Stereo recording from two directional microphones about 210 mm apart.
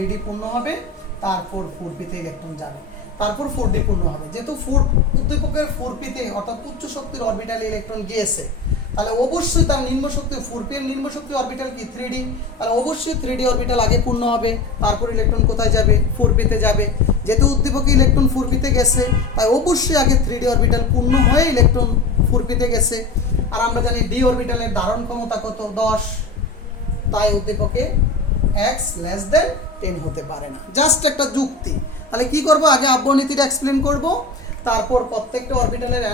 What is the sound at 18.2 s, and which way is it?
A woman's voice, 15° left (ahead or behind).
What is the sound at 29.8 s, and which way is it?
A woman's voice, 30° left (ahead or behind).